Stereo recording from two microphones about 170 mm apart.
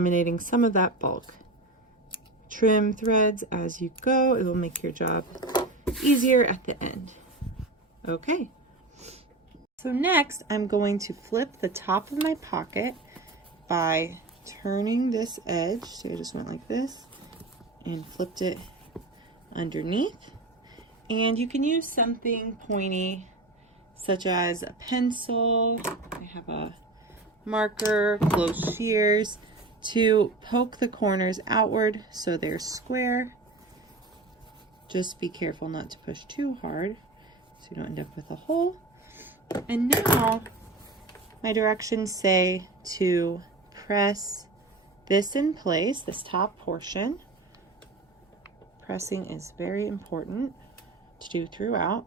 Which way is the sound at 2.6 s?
55° left (ahead or behind).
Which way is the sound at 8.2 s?
45° right (ahead or behind).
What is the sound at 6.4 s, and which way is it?
Speech, 45° right (ahead or behind).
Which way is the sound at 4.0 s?
55° left (ahead or behind).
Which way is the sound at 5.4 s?
25° left (ahead or behind).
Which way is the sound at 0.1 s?
55° left (ahead or behind).